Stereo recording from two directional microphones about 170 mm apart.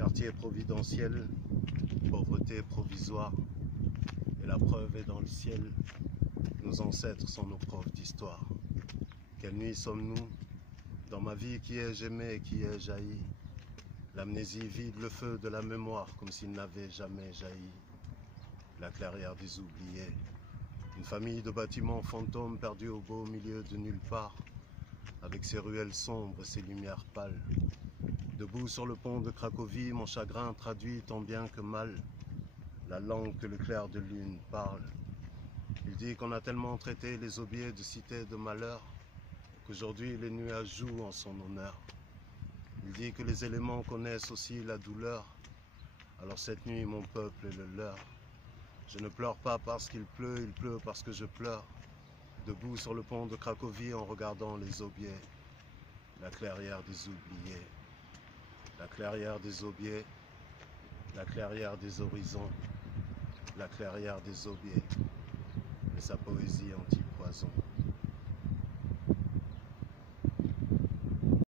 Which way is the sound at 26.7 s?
5° right (ahead or behind).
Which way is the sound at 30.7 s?
15° right (ahead or behind).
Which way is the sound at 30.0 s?
5° left (ahead or behind).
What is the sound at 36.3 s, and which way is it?
Speech, 10° right (ahead or behind).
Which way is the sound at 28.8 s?
15° right (ahead or behind).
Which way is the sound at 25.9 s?
25° right (ahead or behind).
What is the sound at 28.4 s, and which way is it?
Speech, 5° right (ahead or behind).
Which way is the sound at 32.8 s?
Centre (ahead or behind).